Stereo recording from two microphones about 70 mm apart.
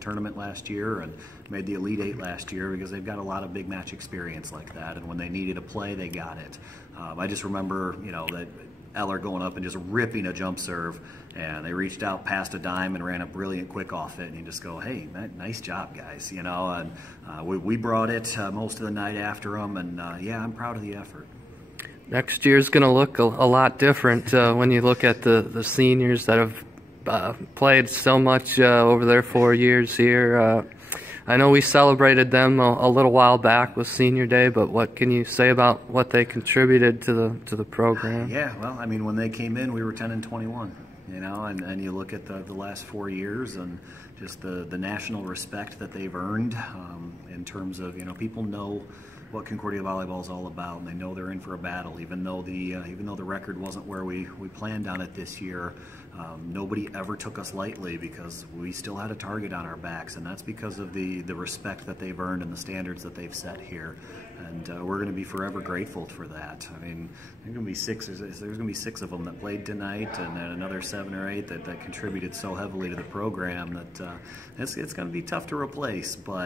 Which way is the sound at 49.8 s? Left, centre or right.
Right.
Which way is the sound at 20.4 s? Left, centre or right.
Centre.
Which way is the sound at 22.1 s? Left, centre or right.
Right.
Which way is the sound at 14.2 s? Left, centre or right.
Right.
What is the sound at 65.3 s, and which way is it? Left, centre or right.
Speech, right.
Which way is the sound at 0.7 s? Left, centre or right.
Centre.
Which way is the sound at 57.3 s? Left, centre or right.
Right.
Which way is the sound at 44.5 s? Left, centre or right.
Right.